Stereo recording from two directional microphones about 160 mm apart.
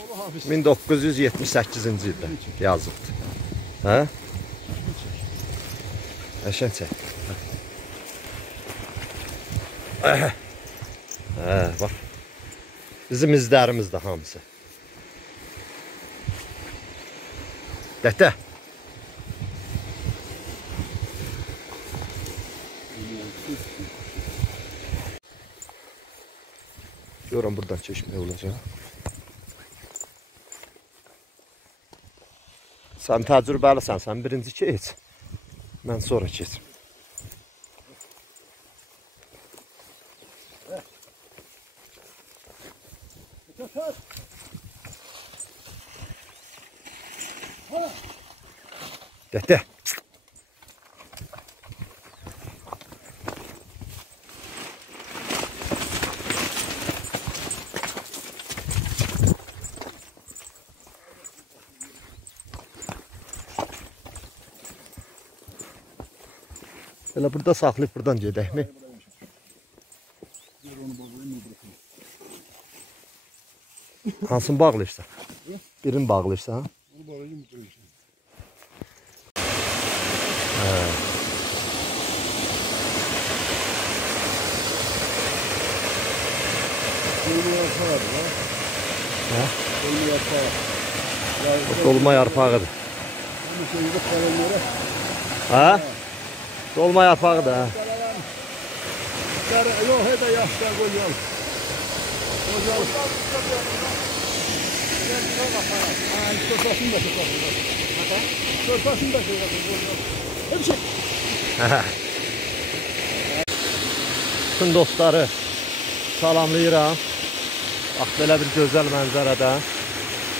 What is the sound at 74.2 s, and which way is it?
Speech, 10° right (ahead or behind).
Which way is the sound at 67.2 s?
10° left (ahead or behind).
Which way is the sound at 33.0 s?
5° right (ahead or behind).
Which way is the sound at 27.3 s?
Centre (ahead or behind).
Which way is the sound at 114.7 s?
5° right (ahead or behind).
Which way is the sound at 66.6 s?
10° right (ahead or behind).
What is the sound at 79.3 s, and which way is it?
Waterfall, 5° right (ahead or behind).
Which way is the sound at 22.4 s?
60° left (ahead or behind).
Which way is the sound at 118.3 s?
20° left (ahead or behind).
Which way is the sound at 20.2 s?
60° left (ahead or behind).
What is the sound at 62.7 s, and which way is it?
Clip-clop, 10° right (ahead or behind).